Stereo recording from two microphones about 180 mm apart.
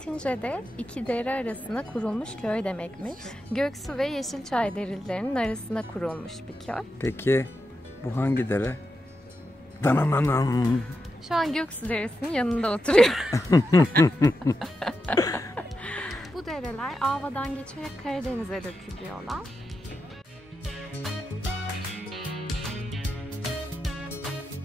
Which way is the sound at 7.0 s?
15° left (ahead or behind).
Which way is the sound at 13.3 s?
20° left (ahead or behind).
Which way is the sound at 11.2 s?
Centre (ahead or behind).